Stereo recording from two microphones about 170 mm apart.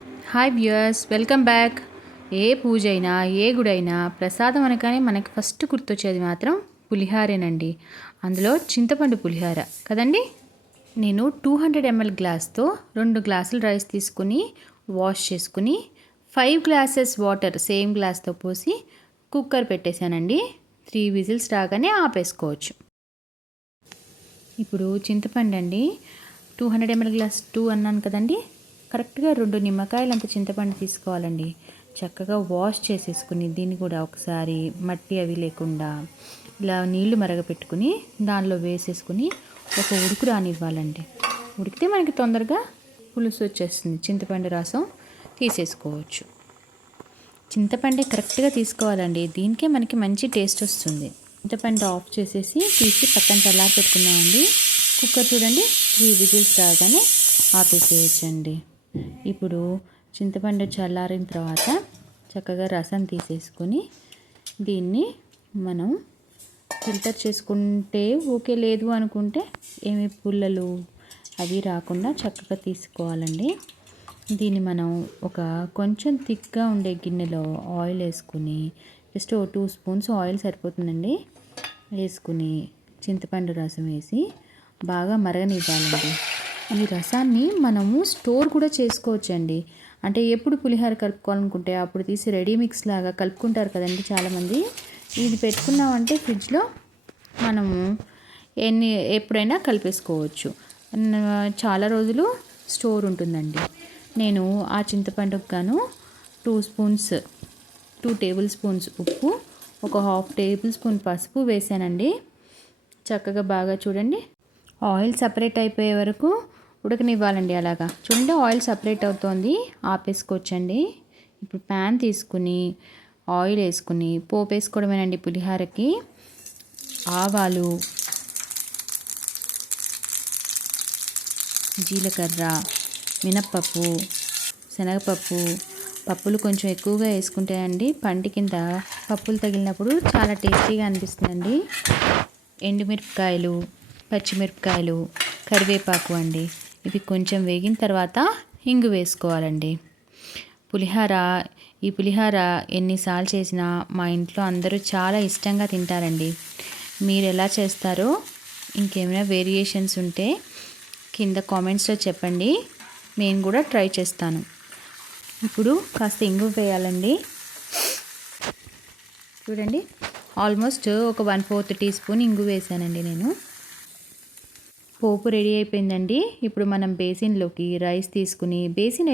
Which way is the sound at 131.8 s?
5° right (ahead or behind).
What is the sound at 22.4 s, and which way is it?
Speech, centre (ahead or behind).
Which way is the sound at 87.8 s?
30° left (ahead or behind).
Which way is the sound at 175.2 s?
45° left (ahead or behind).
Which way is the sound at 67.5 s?
10° left (ahead or behind).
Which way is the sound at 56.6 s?
10° left (ahead or behind).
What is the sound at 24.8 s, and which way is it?
Speech, 5° right (ahead or behind).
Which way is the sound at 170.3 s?
Centre (ahead or behind).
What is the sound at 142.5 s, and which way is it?
Speech, 5° right (ahead or behind).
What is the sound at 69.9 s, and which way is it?
Speech, 5° left (ahead or behind).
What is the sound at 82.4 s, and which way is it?
Speech, 45° left (ahead or behind).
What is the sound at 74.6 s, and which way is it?
A woman's voice, 5° left (ahead or behind).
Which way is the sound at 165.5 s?
5° right (ahead or behind).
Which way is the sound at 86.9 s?
20° left (ahead or behind).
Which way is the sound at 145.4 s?
5° right (ahead or behind).